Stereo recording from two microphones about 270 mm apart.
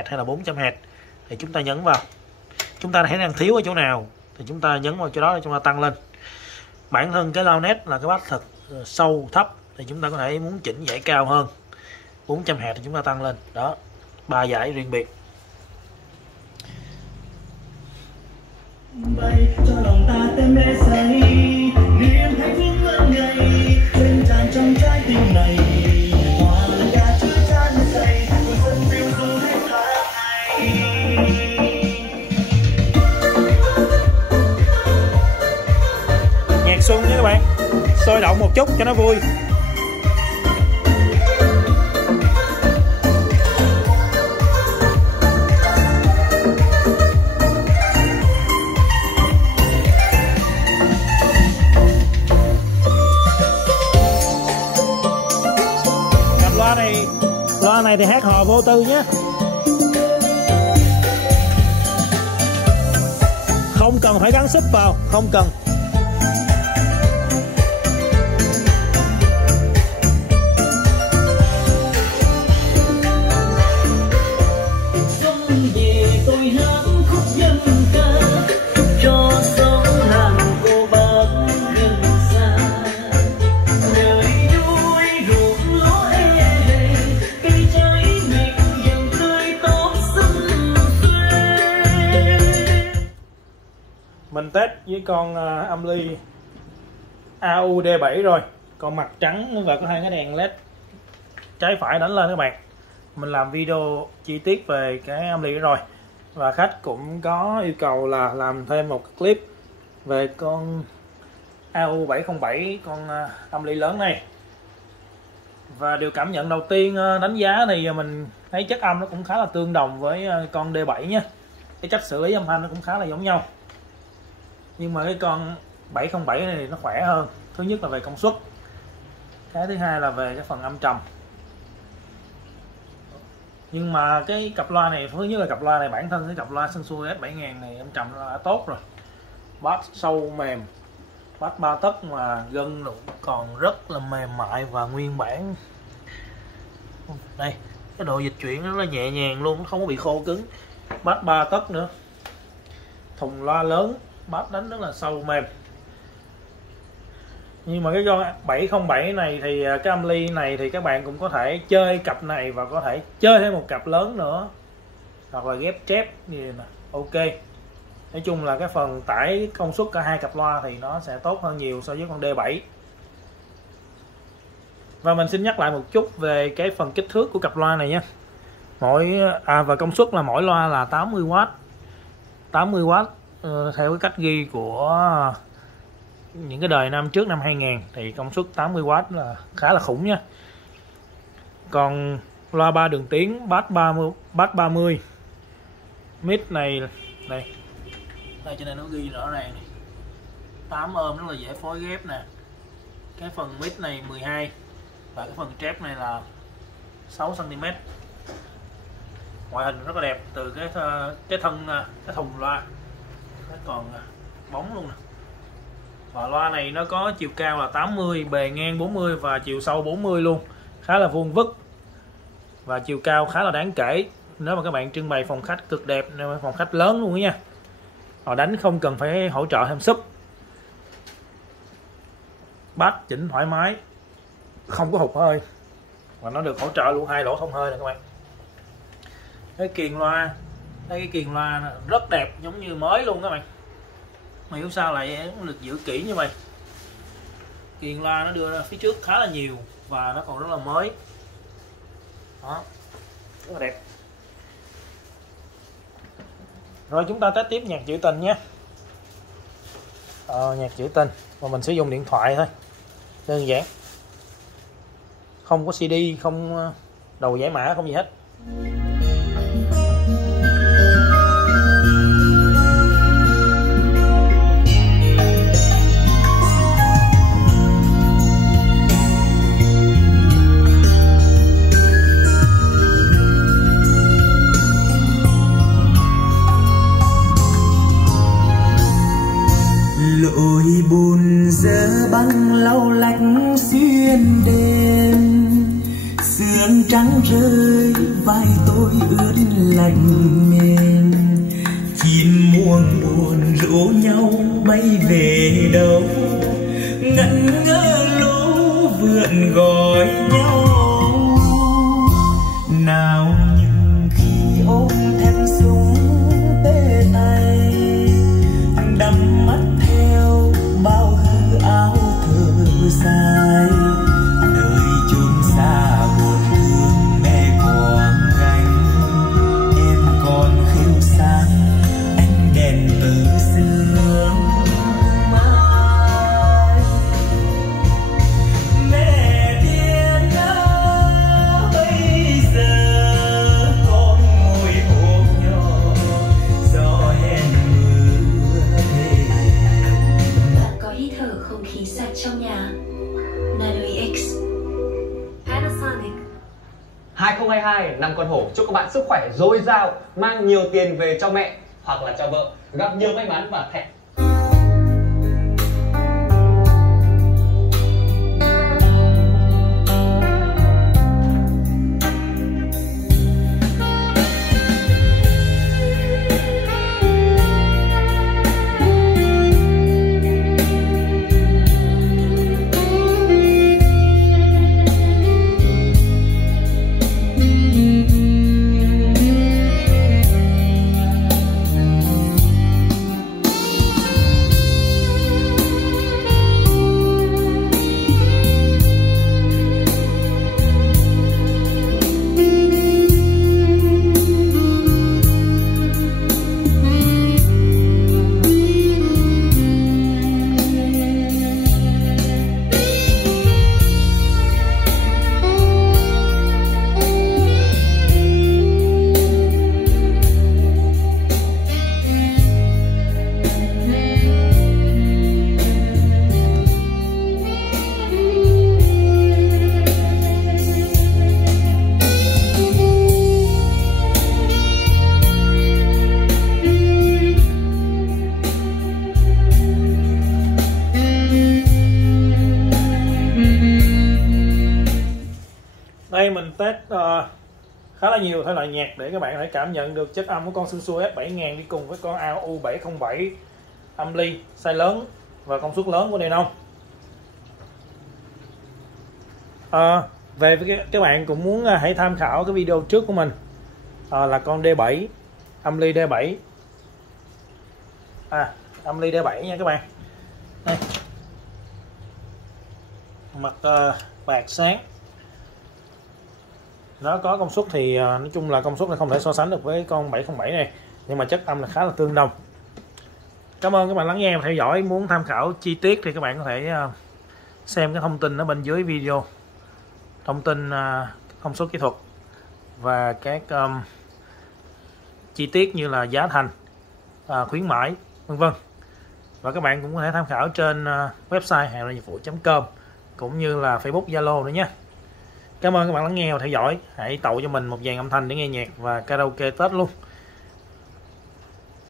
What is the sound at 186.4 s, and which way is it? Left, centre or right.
Speech, centre.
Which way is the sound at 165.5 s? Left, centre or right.
Centre.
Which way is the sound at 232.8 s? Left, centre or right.
Centre.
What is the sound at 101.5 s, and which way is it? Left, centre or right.
Speech, centre.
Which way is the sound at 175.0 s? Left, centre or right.
Centre.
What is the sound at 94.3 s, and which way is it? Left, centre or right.
Speech, centre.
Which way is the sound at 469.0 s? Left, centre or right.
Centre.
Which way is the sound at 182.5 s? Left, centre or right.
Centre.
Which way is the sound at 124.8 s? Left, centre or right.
Centre.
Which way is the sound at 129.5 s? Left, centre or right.
Centre.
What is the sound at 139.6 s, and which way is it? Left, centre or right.
Speech, centre.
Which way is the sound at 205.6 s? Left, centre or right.
Centre.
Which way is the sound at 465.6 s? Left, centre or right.
Centre.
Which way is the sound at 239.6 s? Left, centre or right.
Centre.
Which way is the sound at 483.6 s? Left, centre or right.
Centre.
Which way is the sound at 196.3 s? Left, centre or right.
Centre.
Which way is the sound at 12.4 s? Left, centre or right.
Centre.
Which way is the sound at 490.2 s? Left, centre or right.
Centre.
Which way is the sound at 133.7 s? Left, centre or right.
Centre.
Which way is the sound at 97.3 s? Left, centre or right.
Centre.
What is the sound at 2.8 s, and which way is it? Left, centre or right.
A man's voice, centre.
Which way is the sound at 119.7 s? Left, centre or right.
Centre.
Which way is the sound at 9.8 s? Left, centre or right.
Centre.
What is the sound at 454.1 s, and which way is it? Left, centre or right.
Speech, centre.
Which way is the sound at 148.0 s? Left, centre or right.
Centre.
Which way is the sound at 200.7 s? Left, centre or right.
Centre.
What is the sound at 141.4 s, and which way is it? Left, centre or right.
Speech, centre.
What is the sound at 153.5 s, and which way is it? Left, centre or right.
Speech, centre.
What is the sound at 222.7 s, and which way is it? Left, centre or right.
Speech, centre.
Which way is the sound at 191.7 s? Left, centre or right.
Centre.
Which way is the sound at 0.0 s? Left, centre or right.
Centre.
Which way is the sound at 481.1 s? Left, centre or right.
Centre.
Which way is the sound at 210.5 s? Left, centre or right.
Centre.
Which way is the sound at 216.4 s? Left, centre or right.
Centre.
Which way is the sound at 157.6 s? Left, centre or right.
Centre.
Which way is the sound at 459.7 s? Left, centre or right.
Centre.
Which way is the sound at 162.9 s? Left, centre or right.
Centre.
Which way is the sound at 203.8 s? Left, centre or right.
Centre.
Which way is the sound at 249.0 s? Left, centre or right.
Right.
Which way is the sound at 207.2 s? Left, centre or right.
Centre.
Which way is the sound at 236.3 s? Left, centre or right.
Centre.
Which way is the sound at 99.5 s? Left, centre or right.
Right.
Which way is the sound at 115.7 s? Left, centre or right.
Centre.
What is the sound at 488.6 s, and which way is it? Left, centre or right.
Speech, centre.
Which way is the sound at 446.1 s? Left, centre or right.
Centre.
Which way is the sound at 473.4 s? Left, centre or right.
Centre.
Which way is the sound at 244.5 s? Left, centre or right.
Centre.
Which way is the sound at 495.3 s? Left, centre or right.
Centre.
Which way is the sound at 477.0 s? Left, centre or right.
Centre.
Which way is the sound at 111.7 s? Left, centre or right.
Centre.